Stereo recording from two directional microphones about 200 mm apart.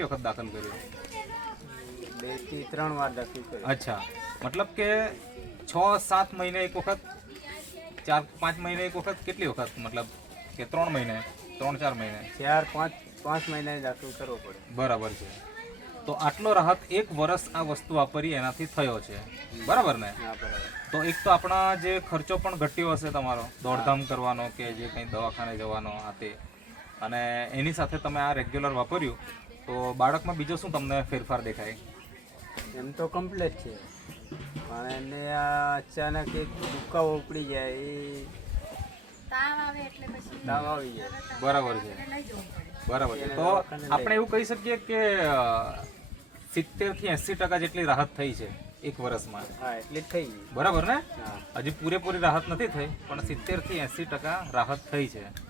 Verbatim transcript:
વખત દાખલ કર્યો? બે થી ત્રણ વાર દાખલ કર્યો. અચ્છા, મતલબ કે છ સાત મહિને એક વખત, ચાર પાંચ મહિને એક વખત, કેટલી વખત? મતલબ કે ત્રણ મહિને, ત્રણ ચાર મહિને, ચાર પાંચ પાંચ મહિને દાખલ કરવો પડે. બરાબર છે. તો આટલો રાહત એક વર્ષ આ વસ્તુ વાપરી એનાથી થયો છે, બરાબર ને? તો એક તો આપણા જે ખર્ચો પણ ઘટ્યો હશે તમારો, દોડધામ કરવાનો કે જે કંઈ દવાખાને જવાનો આ તે, અને એની સાથે તમે આ રેગ્યુલર વાપર્યું તો બાળકમાં બીજો શું તમને ફેરફાર દેખાય? એમ તો કમ્પ્લીટ છે, પણ એને અચાનક એક દુખાવો ઉપડી જાય, એ તાવ આવે એટલે પછી તાવ આવી જાય. બરાબર છે, બરાબર છે. તો આપણે એવું કહી શકીએ કે સિત્તેર થી એસી ટકા જેટલી રાહત થઈ છે એક વર્ષમાં. હા, એટલી થઈ ગઈ. બરાબર ને? હજી પૂરેપૂરી રાહત નથી થઈ, પણ સિત્તેર થી એસી ટકા રાહત થઈ છે.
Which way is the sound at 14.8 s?
10° right (ahead or behind).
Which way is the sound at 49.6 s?
15° left (ahead or behind).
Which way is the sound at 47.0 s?
5° right (ahead or behind).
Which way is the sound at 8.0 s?
10° right (ahead or behind).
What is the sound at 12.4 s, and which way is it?
Speech, 15° left (ahead or behind).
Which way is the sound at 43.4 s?
10° right (ahead or behind).